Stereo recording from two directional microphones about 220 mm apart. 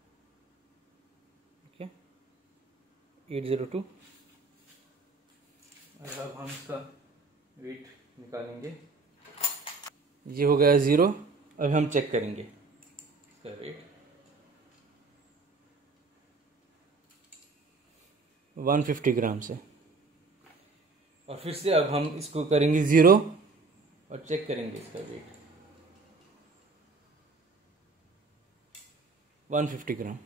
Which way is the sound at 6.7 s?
10° right (ahead or behind).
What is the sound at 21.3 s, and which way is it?
Speech, 25° right (ahead or behind).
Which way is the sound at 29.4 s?
35° right (ahead or behind).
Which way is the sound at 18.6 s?
40° right (ahead or behind).